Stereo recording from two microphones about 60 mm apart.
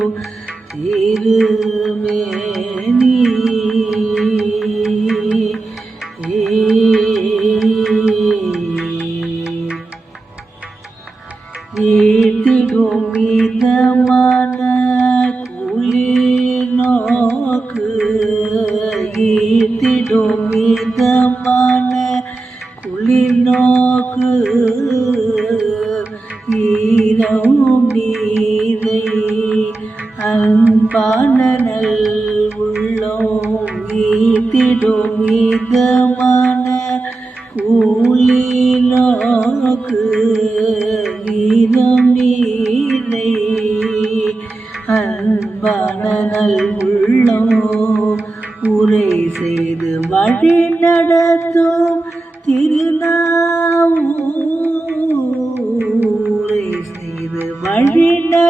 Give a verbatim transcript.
திருமேனி ஈர்த்திடும் மிதமான குளிர் நோக்கு ஈர்த்திடும் மிதமான குளிர் நோக்கு ஈரம் நீரை அன்பான நல் உள்ளம் ஈர்த்திடும் மிதமான குளிர் நோக்கு ஈரம் நீரை அன்பான நல் உள்ளம் உரை செய்து வழி நடத்தும் திருநாவூரை செய்து வழி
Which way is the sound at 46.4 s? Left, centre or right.
Centre.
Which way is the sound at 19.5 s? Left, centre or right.
Centre.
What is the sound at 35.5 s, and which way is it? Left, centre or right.
Music, centre.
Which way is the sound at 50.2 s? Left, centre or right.
Left.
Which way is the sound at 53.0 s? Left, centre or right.
Centre.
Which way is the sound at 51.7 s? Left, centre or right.
Left.